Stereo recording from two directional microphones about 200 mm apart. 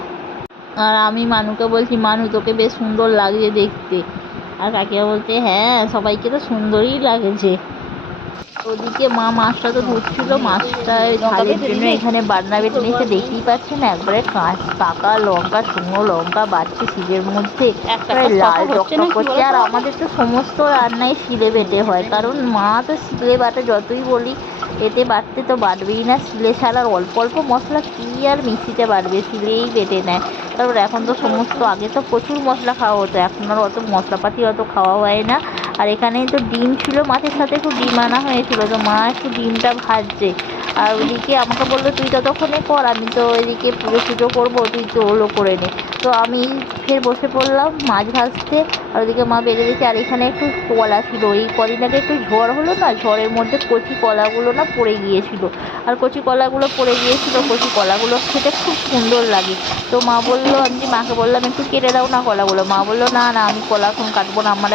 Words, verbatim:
আর আমি মানুকে বলছি, মানু তোকে বেশ সুন্দর লাগছে দেখতে। আর কাকিমা বলছে হ্যাঁ সবাইকে তো সুন্দরই লাগছে। ওদিকে মা মাছটা তো ধরছিল, মাছটা ঝালের জন্য এখানে বাটনা বেটে নিয়েছে, দেখতেই পাচ্ছেন একবারে কাঁচ পাকা লঙ্কা, শুকনো লঙ্কা বাড়ছে শিলের মধ্যে, একবারে লাল টকটক করছে। আর আমাদের তো সমস্ত রান্নাই শিলে বেটে হয়, কারণ মা তো শিলে বাটে, যতই বলি এতে বাটতে তো বাটবেই না, শিলে ছাড়া অল্প অল্প মশলা কী আর মিক্সিতে বাটবে, শিলেই বেটে নেয়। কারণ এখন তো সমস্ত, আগে তো প্রচুর মশলা খাওয়া হতো, এখন আর অত মশলাপাতি অত খাওয়া হয় না। আর এখানেই তো ডিম ছিল মাছের সাথে, একটু ডিম আনা হয়েছিল, তো মা একটু ডিমটা ভাজছে। আর ওইদিকে আমাকে বললো তুই ততক্ষণে কর, আমি তো ওইদিকে পুজো পুজো করবো, তুই তো ওলো করে নে। তো আমি ফের বসে পড়লাম মাছ ভাজতে, আর ওইদিকে মা বেড়ে দিয়েছে। আর এখানে একটু কলা ছিল, এই কদিন আগে একটু ঝড় হলো না, ঝড়ের মধ্যে কচি কলাগুলো না পড়ে গিয়েছিল, আর কচি কলাগুলো পড়ে গিয়েছিলো, কচি কলাগুলো খেতে খুব সুন্দর লাগে। তো মা বললো, আমি মাকে বললাম একটু কেটে দাও না কলাগুলো, মা বললো না না আমি কলা এখন কাটবো না, আমার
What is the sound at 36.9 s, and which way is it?
Speech, 10° left (ahead or behind).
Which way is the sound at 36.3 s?
10° right (ahead or behind).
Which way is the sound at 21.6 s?
15° left (ahead or behind).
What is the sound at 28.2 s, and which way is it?
Speech, 5° left (ahead or behind).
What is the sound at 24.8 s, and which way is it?
Speech, 15° left (ahead or behind).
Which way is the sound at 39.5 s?
5° left (ahead or behind).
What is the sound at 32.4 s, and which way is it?
Speech, 5° left (ahead or behind).